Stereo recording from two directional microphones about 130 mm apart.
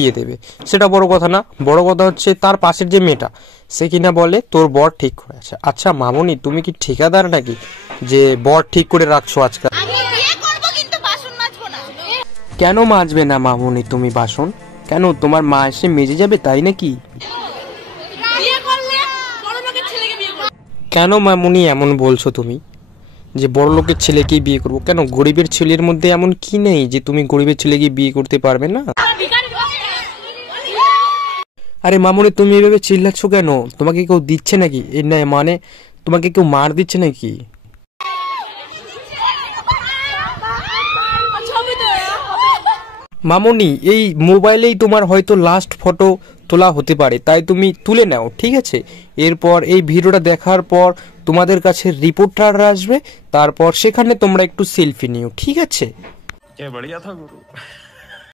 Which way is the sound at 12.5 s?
45° left (ahead or behind).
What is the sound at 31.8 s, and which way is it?
A man's voice, 50° left (ahead or behind).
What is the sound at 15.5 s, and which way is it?
Speech, 35° left (ahead or behind).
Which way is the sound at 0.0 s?
25° left (ahead or behind).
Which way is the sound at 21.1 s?
30° left (ahead or behind).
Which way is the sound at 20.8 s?
45° left (ahead or behind).